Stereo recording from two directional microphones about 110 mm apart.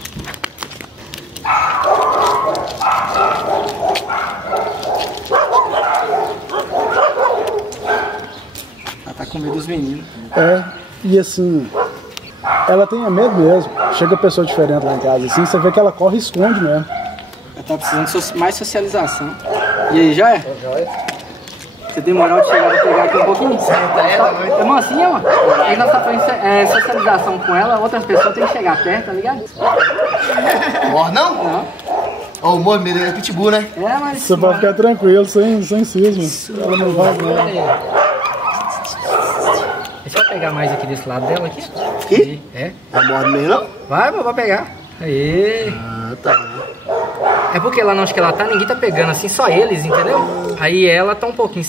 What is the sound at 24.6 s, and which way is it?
Speech, 10° right (ahead or behind).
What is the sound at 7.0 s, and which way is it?
Bird, 50° right (ahead or behind).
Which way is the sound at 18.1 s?
5° left (ahead or behind).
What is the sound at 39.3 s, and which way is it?
Dog, 55° right (ahead or behind).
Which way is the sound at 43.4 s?
Centre (ahead or behind).